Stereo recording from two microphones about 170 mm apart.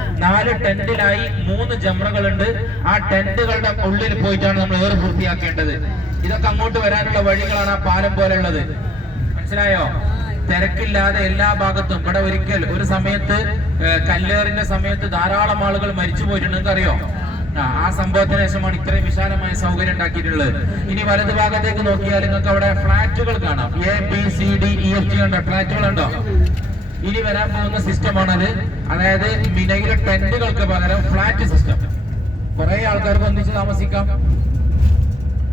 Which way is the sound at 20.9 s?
40° right (ahead or behind).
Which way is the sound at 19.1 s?
35° right (ahead or behind).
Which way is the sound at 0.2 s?
40° right (ahead or behind).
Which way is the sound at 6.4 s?
40° right (ahead or behind).